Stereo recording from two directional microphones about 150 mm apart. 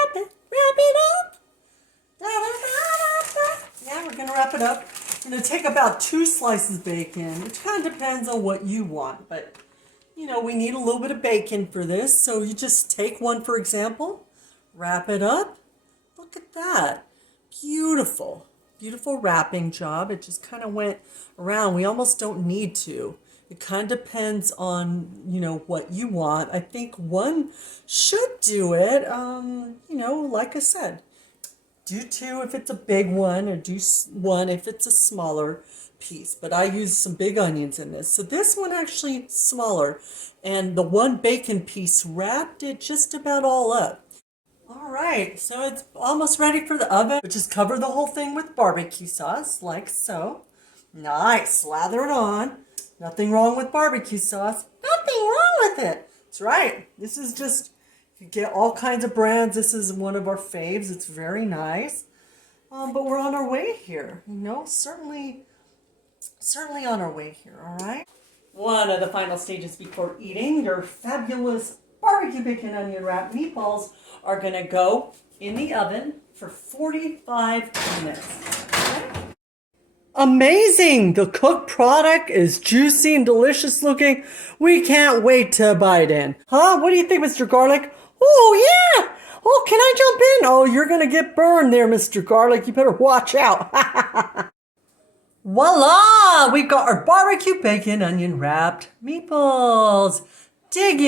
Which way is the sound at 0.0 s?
45° left (ahead or behind).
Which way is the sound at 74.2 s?
40° left (ahead or behind).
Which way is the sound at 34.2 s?
40° left (ahead or behind).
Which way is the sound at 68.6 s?
40° left (ahead or behind).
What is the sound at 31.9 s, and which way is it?
Speech, 20° left (ahead or behind).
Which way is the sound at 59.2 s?
30° left (ahead or behind).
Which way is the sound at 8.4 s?
45° left (ahead or behind).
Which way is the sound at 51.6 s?
5° left (ahead or behind).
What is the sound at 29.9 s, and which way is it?
Speech, 40° left (ahead or behind).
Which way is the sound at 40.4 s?
40° left (ahead or behind).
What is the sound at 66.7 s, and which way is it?
Speech, 25° left (ahead or behind).